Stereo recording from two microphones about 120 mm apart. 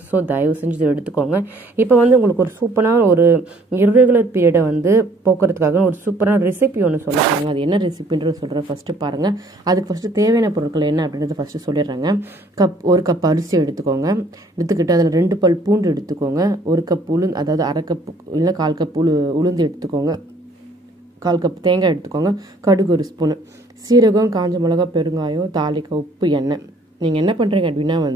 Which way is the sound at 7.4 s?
45° right (ahead or behind).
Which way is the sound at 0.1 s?
15° right (ahead or behind).